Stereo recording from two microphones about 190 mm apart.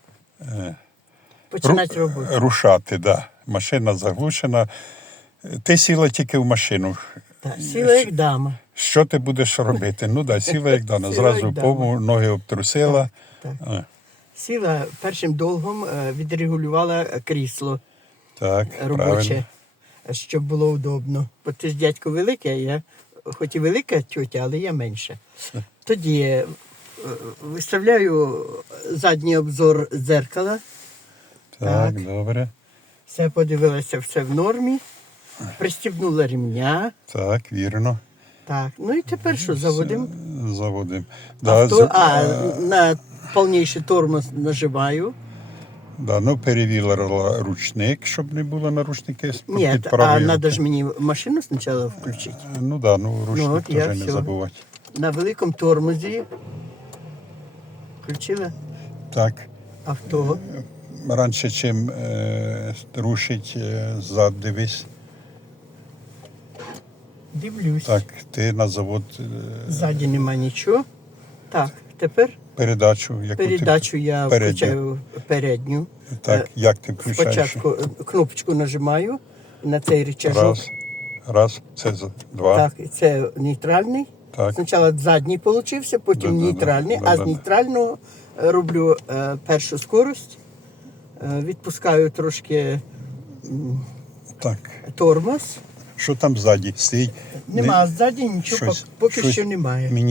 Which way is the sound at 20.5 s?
10° right (ahead or behind).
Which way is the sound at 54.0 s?
30° right (ahead or behind).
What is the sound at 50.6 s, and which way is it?
Speech, 10° right (ahead or behind).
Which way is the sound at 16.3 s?
10° right (ahead or behind).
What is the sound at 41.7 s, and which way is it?
A man's voice, 25° right (ahead or behind).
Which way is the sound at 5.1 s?
10° right (ahead or behind).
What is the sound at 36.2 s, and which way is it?
Speech, 5° right (ahead or behind).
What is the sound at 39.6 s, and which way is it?
Speech, 25° right (ahead or behind).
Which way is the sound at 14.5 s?
30° right (ahead or behind).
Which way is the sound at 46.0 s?
25° right (ahead or behind).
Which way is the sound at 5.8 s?
15° right (ahead or behind).